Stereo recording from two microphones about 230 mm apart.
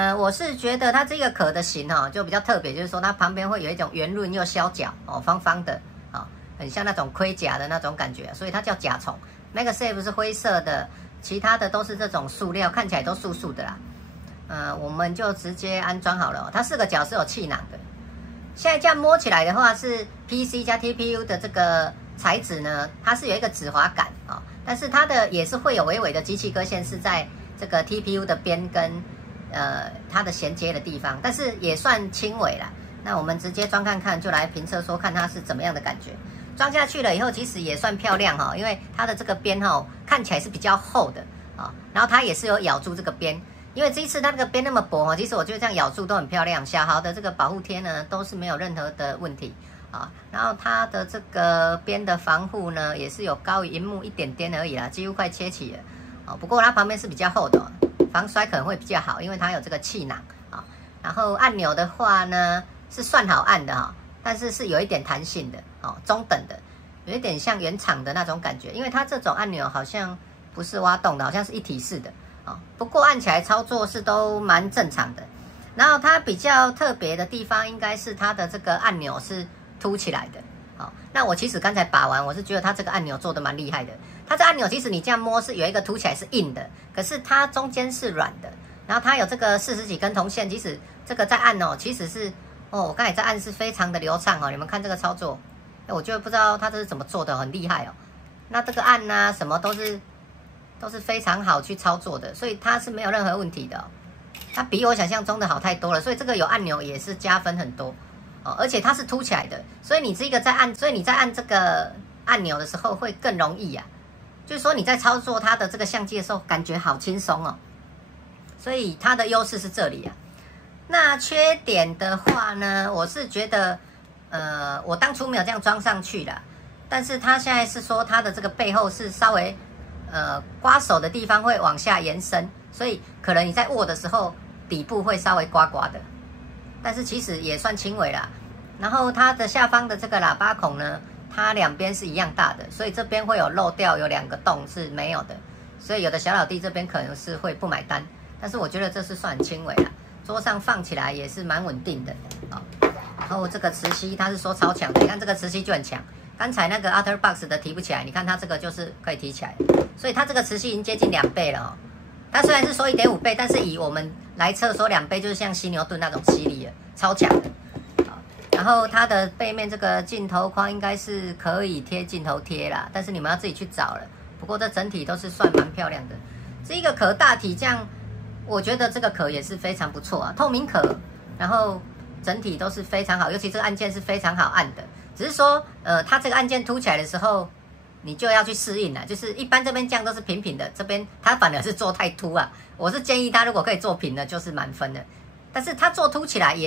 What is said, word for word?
呃，我是觉得它这个壳的型哈、哦、就比较特别，就是说它旁边会有一种圆润又削角哦，方方的啊、哦，很像那种盔甲的那种感觉，所以它叫甲虫。MagSafe 是灰色的，其他的都是这种塑料，看起来都素素的啦。呃，我们就直接安装好了、哦，它四个角是有气囊的。现在这样摸起来的话，是 P C 加 T P U 的这个材质呢，它是有一个止滑感啊、哦，但是它的也是会有微微的机器割线是在这个 T P U 的边跟呃它的衔接的地方，但是也算轻微啦。那我们直接装看看，就来评测说看它是怎么样的感觉。装下去了以后，其实也算漂亮哈、哦，因为它的这个边哈、哦、看起来是比较厚的啊、哦，然后它也是有咬住这个边。因为这一次它那个边那么薄哈，其实我觉得这样咬住都很漂亮。小毫的这个保护贴呢，都是没有任何的问题啊。然后它的这个边的防护呢，也是有高于萤幕一点点而已啦，几乎快切齐了啊。不过它旁边是比较厚的、哦，防摔可能会比较好，因为它有这个气囊啊。然后按钮的话呢，是算好按的哈、哦，但是是有一点弹性的哦，中等的，有一点像原厂的那种感觉。因为它这种按钮好像不是挖洞的，好像是一体式的。哦，不过按起来操作是都蛮正常的。然后它比较特别的地方，应该是它的这个按钮是凸起来的。好、哦，那我其实刚才把玩，我是觉得它这个按钮做的蛮厉害的。它这按钮，即使你这样摸是有一个凸起来是硬的，可是它中间是软的。然后它有这个四十几根铜线，即使这个在按哦，其实是哦，我刚才在按是非常的流畅哦。你们看这个操作，我就不知道它这是怎么做的，很厉害哦。那这个按啊，什么都是。都是非常好去操作的，所以它是没有任何问题的、哦。它比我想象中的好太多了，所以这个有按钮也是加分很多哦。而且它是凸起来的，所以你这个在按，所以你在按这个按钮的时候会更容易啊。就是说你在操作它的这个相机的时候，感觉好轻松哦。所以它的优势是这里啊。那缺点的话呢，我是觉得，呃，我当初没有这样装上去啦，但是它现在是说它的这个背后是稍微。呃，刮手的地方会往下延伸，所以可能你在握的时候底部会稍微刮刮的，但是其实也算轻微啦。然后它的下方的这个喇叭孔呢，它两边是一样大的，所以这边会有漏掉，有两个洞是没有的，所以有的小老弟这边可能是会不买单，但是我觉得这是算很轻微啦。桌上放起来也是蛮稳定的啊、哦。然后这个磁吸它是说超强的，你看这个磁吸就很强。刚才那个 OtterBox 的提不起来，你看它这个就是可以提起来，所以它这个磁吸已经接近两倍了哦。它虽然是说 一点五倍，但是以我们来测说两倍，就是像犀牛盾那种吸力了，超强的。好，然后它的背面这个镜头框应该是可以贴镜头贴啦，但是你们要自己去找了。不过这整体都是算蛮漂亮的。这一个壳大体这样，我觉得这个壳也是非常不错啊，透明壳，然后整体都是非常好，尤其这个按键是非常好按的。只是说，呃，它这个按键凸起来的时候，你就要去适应了。就是一般这边这样都是平平的，这边它反而是做太凸啊。我是建议它如果可以做平的，就是满分的。但是它做凸起来也。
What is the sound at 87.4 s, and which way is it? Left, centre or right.
A woman's voice, centre.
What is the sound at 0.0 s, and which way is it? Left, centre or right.
Speech, centre.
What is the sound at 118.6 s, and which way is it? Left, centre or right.
A woman's voice, centre.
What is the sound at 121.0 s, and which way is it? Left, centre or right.
A woman's voice, centre.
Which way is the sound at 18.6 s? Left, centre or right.
Centre.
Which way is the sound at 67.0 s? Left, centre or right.
Centre.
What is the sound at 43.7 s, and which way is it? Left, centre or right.
A woman's voice, centre.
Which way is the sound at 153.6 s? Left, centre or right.
Centre.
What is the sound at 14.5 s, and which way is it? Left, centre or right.
Speech, centre.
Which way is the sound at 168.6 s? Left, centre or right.
Centre.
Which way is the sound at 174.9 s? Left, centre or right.
Centre.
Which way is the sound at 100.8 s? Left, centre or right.
Centre.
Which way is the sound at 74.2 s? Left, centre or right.
Centre.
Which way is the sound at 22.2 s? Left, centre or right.
Centre.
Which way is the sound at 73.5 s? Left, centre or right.
Centre.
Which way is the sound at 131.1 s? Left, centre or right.
Centre.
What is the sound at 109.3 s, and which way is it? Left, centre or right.
A woman's voice, centre.